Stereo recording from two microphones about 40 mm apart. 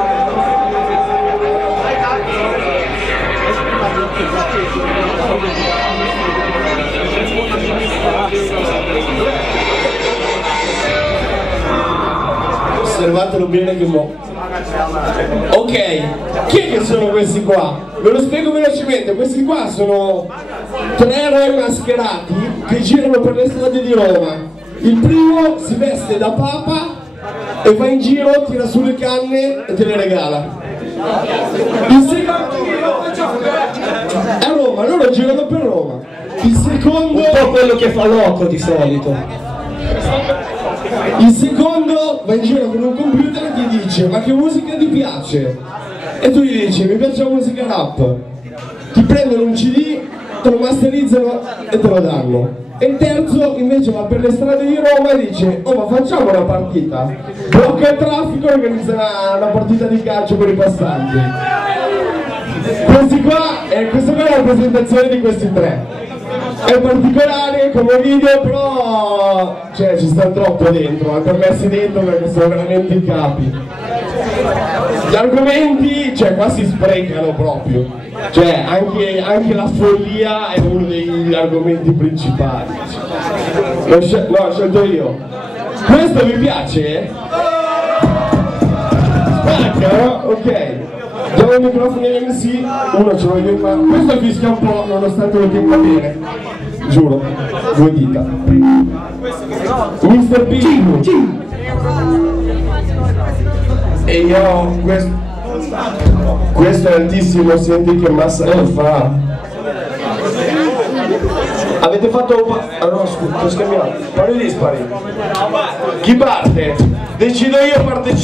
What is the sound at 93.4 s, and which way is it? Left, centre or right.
A man's voice, centre.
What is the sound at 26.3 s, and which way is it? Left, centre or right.
A man's voice, left.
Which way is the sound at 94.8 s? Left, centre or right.
Centre.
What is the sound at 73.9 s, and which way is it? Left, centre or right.
Chatter, centre.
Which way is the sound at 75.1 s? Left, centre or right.
Centre.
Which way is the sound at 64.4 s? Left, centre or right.
Centre.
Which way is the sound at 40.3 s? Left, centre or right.
Centre.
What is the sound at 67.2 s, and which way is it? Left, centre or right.
A man's voice, left.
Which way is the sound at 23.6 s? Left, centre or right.
Centre.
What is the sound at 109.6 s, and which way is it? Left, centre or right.
Chatter, centre.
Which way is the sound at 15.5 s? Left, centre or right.
Centre.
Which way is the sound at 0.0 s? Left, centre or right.
Centre.